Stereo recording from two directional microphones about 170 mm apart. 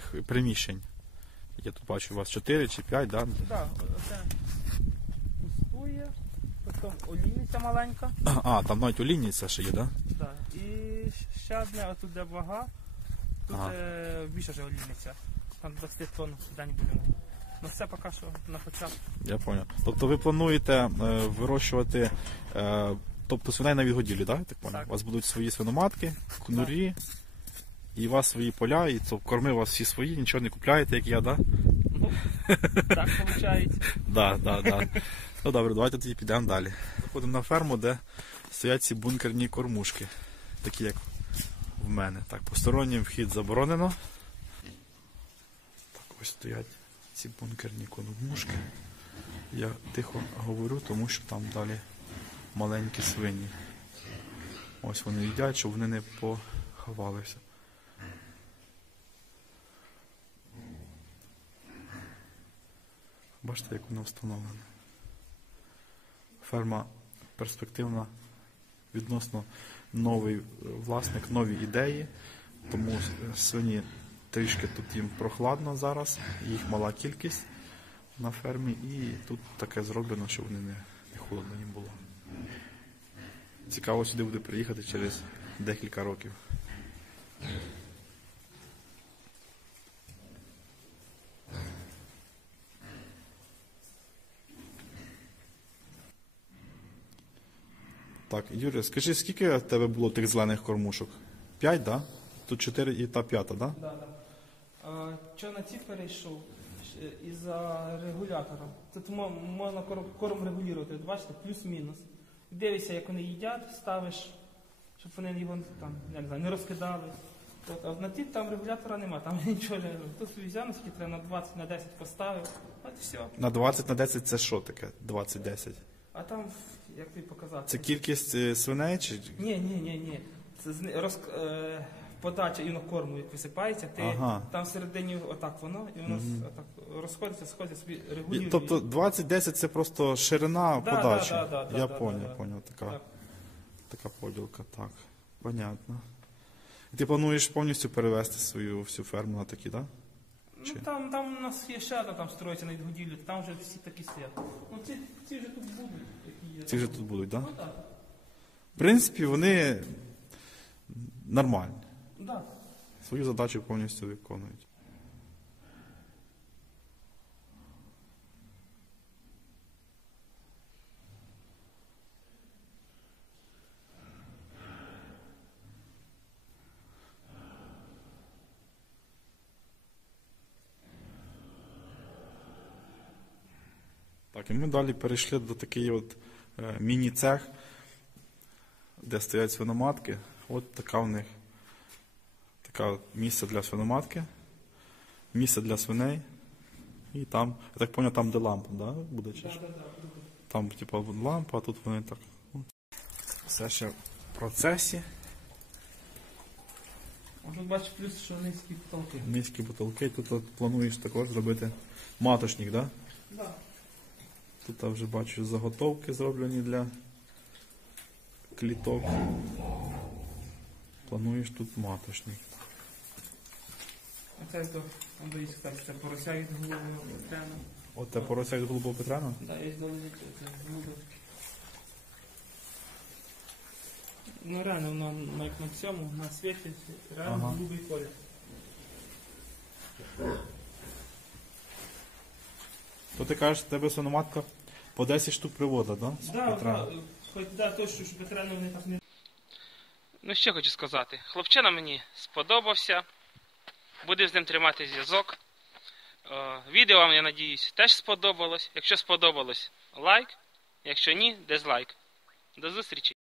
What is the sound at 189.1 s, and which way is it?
Speech, centre (ahead or behind).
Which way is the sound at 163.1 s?
Centre (ahead or behind).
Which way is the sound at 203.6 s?
15° right (ahead or behind).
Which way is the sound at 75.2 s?
10° right (ahead or behind).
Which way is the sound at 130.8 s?
15° left (ahead or behind).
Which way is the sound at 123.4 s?
5° left (ahead or behind).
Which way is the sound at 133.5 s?
5° left (ahead or behind).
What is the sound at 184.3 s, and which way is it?
Speech, centre (ahead or behind).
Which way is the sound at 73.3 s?
5° right (ahead or behind).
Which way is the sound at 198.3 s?
20° left (ahead or behind).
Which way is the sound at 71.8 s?
10° right (ahead or behind).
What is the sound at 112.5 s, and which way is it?
A man's voice, 10° left (ahead or behind).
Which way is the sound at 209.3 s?
5° right (ahead or behind).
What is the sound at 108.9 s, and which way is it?
A man's voice, 10° left (ahead or behind).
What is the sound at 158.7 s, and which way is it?
A man's voice, centre (ahead or behind).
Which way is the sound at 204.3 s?
Centre (ahead or behind).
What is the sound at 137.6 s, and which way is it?
A man's voice, 10° left (ahead or behind).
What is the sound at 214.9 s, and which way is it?
Speech, centre (ahead or behind).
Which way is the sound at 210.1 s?
15° right (ahead or behind).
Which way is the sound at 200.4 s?
Centre (ahead or behind).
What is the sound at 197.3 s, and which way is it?
Speech, centre (ahead or behind).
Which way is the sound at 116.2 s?
Centre (ahead or behind).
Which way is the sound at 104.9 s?
5° left (ahead or behind).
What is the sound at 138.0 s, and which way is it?
A man's voice, centre (ahead or behind).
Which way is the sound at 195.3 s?
Centre (ahead or behind).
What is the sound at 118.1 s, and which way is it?
A man's voice, 10° left (ahead or behind).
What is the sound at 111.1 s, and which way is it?
A man's voice, 10° left (ahead or behind).